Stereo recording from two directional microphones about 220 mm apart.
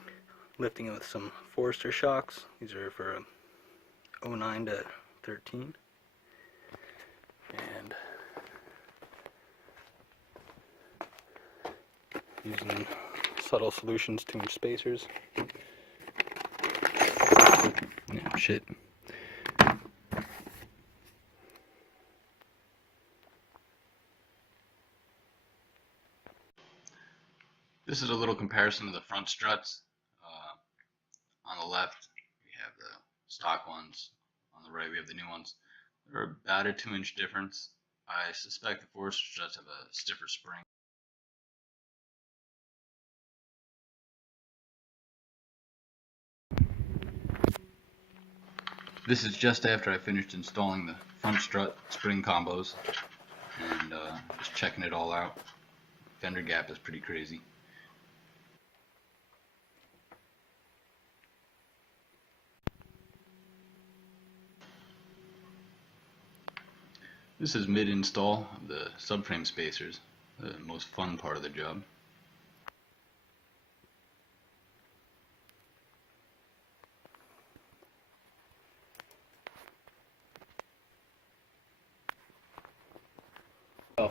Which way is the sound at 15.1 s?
40° right (ahead or behind).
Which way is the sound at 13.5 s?
10° right (ahead or behind).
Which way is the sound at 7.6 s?
10° left (ahead or behind).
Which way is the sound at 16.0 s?
40° right (ahead or behind).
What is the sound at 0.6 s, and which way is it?
Speech, 5° left (ahead or behind).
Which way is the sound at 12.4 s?
40° right (ahead or behind).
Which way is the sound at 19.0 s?
15° right (ahead or behind).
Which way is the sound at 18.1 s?
5° right (ahead or behind).